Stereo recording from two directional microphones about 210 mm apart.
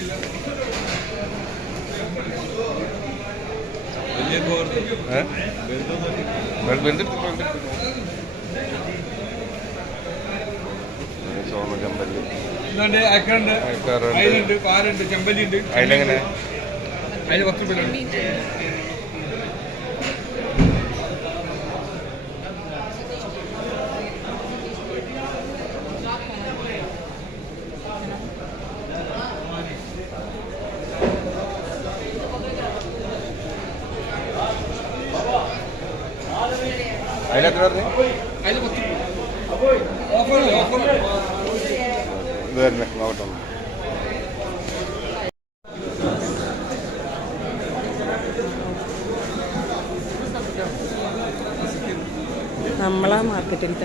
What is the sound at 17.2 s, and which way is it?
A man's voice, 55° left (ahead or behind).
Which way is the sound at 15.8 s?
Centre (ahead or behind).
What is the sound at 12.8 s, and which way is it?
Speech, 50° left (ahead or behind).